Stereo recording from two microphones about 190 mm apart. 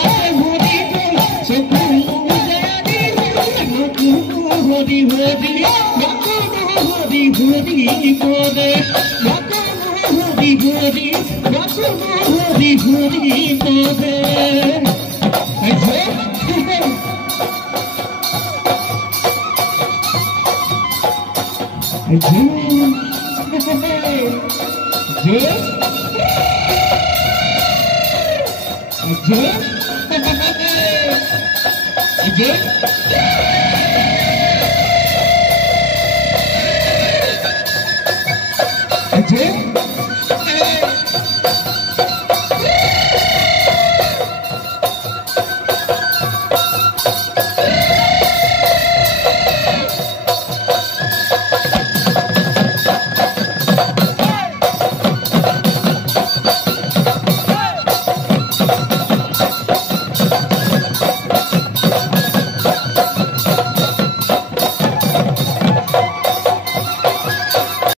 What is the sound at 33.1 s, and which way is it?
Music, 60° left (ahead or behind).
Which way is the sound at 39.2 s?
65° left (ahead or behind).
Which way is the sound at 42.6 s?
55° left (ahead or behind).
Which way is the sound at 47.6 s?
55° left (ahead or behind).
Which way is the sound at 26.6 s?
60° left (ahead or behind).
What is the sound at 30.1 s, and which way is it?
Music, 60° left (ahead or behind).